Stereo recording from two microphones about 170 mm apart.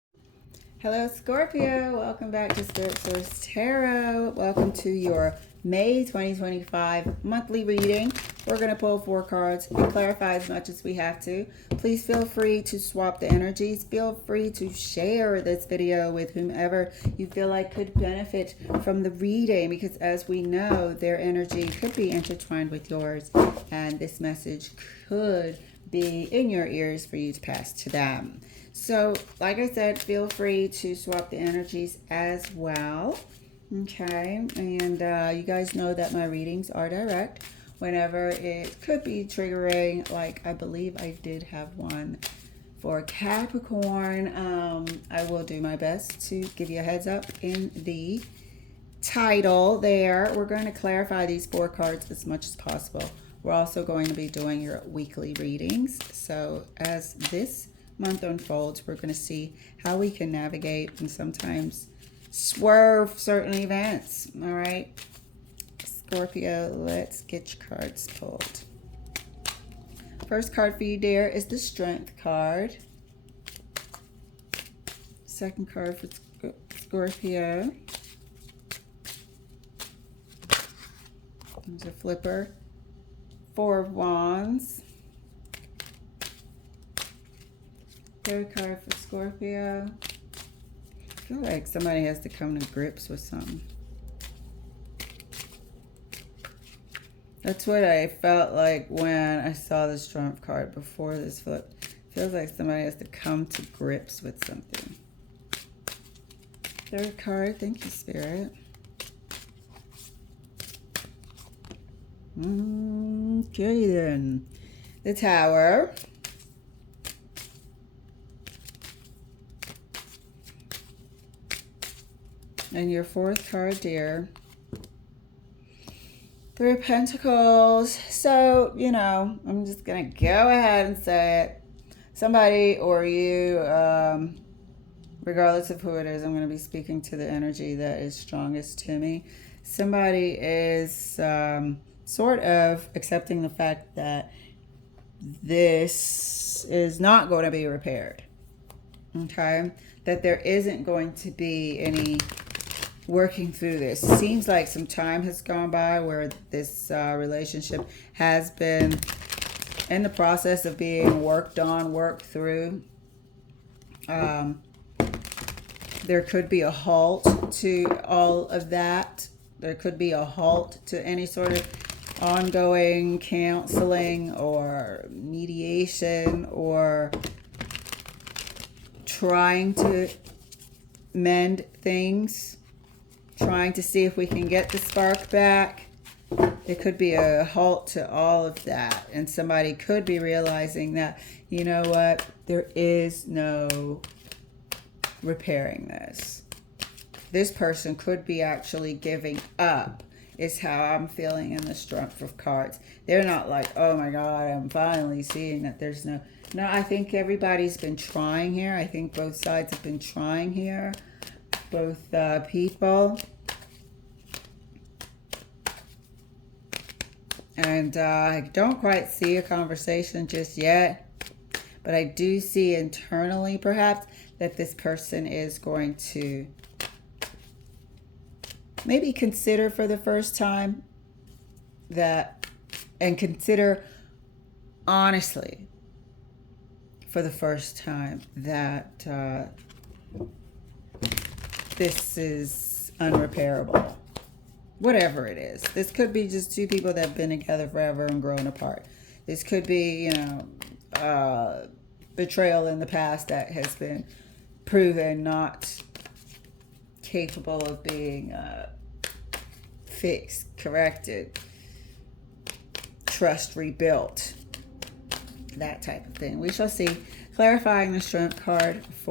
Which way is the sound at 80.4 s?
50° left (ahead or behind).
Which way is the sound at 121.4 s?
55° left (ahead or behind).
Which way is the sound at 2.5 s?
25° left (ahead or behind).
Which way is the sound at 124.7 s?
25° left (ahead or behind).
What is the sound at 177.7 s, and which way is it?
Computer keyboard, 45° left (ahead or behind).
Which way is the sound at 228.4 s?
55° left (ahead or behind).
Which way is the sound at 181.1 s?
50° left (ahead or behind).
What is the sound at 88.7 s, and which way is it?
Speech, 65° left (ahead or behind).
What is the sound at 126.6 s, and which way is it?
Speech, 65° left (ahead or behind).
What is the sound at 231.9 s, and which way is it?
Speech, 50° left (ahead or behind).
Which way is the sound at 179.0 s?
55° left (ahead or behind).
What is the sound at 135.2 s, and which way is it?
Speech, 65° left (ahead or behind).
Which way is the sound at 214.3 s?
65° left (ahead or behind).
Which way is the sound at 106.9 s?
65° left (ahead or behind).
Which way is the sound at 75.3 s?
65° left (ahead or behind).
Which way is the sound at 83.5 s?
70° left (ahead or behind).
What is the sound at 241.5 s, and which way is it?
Speech, 50° left (ahead or behind).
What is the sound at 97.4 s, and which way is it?
Speech, 65° left (ahead or behind).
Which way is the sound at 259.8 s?
50° left (ahead or behind).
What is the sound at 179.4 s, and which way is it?
Speech, 55° left (ahead or behind).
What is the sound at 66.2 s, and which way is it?
Speech, 55° left (ahead or behind).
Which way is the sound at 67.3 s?
55° left (ahead or behind).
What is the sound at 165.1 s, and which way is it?
Speech, 45° left (ahead or behind).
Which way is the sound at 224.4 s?
55° left (ahead or behind).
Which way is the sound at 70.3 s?
65° left (ahead or behind).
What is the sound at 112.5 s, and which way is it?
Speech, 60° left (ahead or behind).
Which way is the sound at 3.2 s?
55° left (ahead or behind).